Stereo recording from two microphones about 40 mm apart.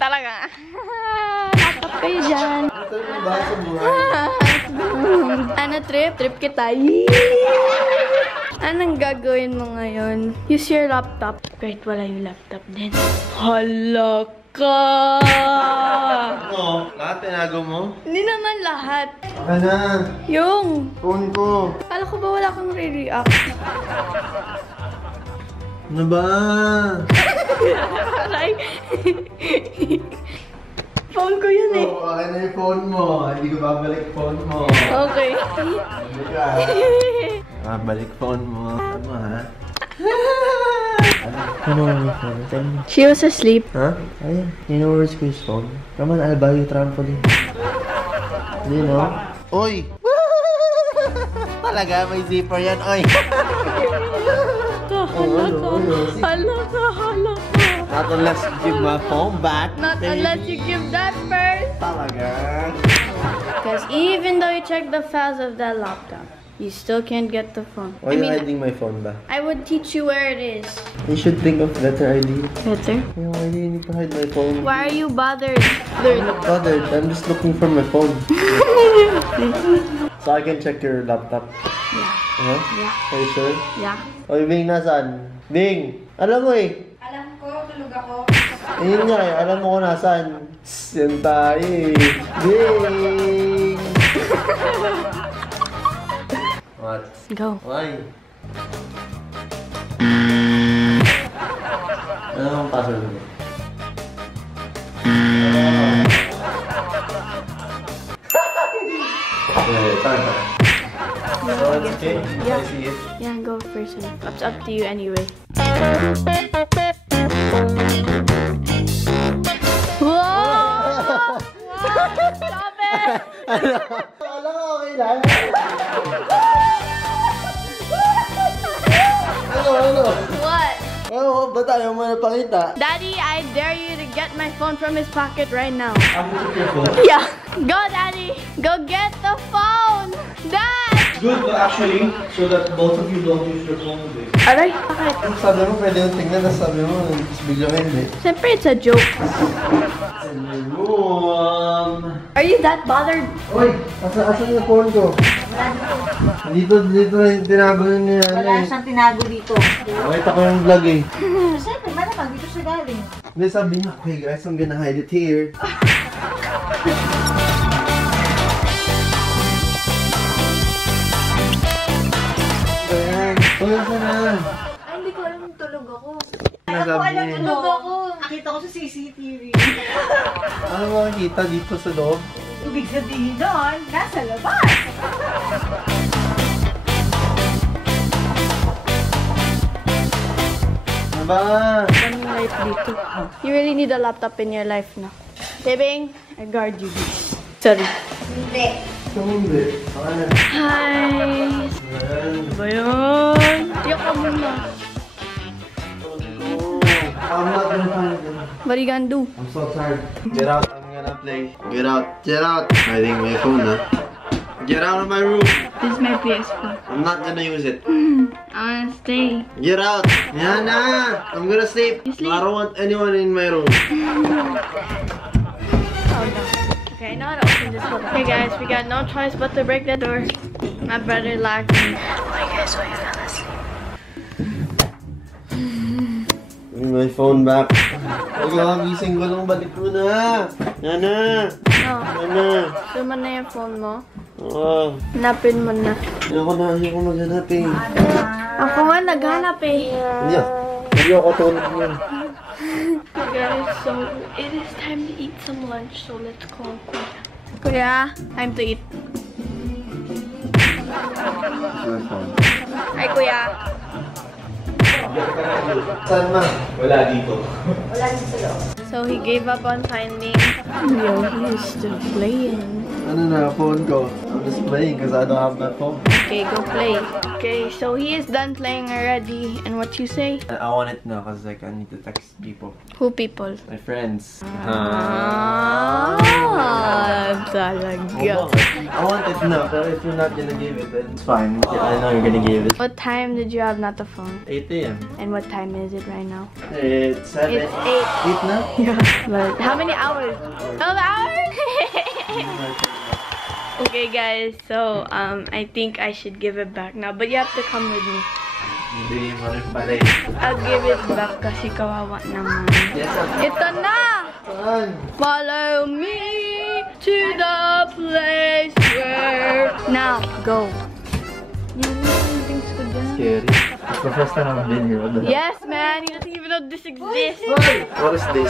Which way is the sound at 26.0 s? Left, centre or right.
Centre.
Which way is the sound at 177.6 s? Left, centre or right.
Centre.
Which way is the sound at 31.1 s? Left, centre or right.
Right.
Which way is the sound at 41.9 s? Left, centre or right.
Centre.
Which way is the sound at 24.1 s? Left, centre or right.
Centre.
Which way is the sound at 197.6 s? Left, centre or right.
Centre.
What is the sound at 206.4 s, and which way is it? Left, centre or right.
Music, centre.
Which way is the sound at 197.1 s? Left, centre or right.
Right.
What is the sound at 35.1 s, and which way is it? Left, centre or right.
Speech, centre.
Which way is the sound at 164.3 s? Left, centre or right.
Centre.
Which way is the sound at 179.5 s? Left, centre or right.
Centre.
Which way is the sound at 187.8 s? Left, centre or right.
Centre.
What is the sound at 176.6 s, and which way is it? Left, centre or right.
Speech, centre.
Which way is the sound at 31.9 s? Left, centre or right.
Centre.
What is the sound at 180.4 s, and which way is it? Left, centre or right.
Speech, centre.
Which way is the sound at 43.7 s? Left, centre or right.
Centre.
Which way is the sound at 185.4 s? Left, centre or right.
Centre.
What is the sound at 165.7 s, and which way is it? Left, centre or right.
Music, centre.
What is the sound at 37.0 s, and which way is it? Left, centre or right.
Music, centre.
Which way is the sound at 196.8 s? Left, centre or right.
Centre.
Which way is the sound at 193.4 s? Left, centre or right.
Right.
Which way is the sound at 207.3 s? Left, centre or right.
Centre.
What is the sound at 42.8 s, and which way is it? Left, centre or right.
Speech, right.